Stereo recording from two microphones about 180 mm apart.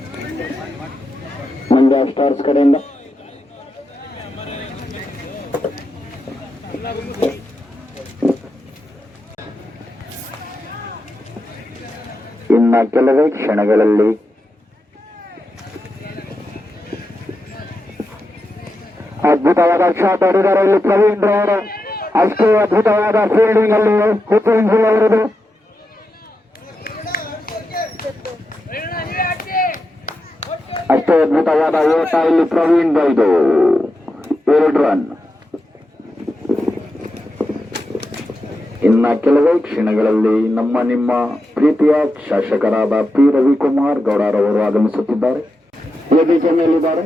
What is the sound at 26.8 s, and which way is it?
Run, 55° left (ahead or behind).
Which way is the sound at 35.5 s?
10° right (ahead or behind).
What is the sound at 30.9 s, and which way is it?
Speech, 10° right (ahead or behind).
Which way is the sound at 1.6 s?
30° left (ahead or behind).